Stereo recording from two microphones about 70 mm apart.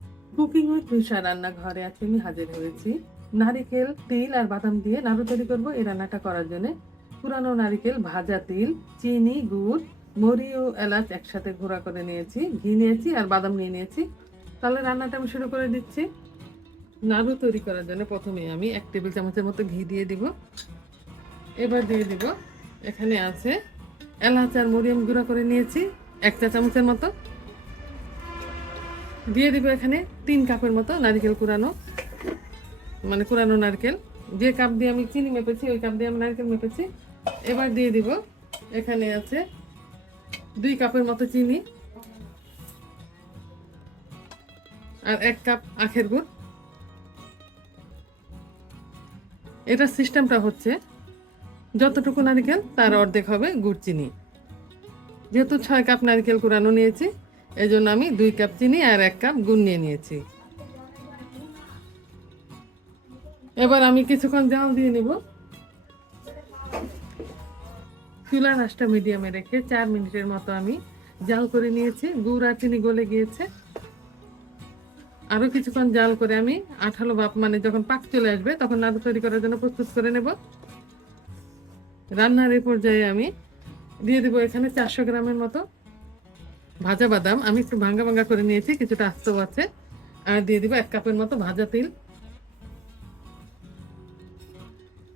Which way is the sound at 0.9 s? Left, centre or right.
Right.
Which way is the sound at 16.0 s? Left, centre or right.
Centre.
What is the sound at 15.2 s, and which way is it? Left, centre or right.
A man's voice, right.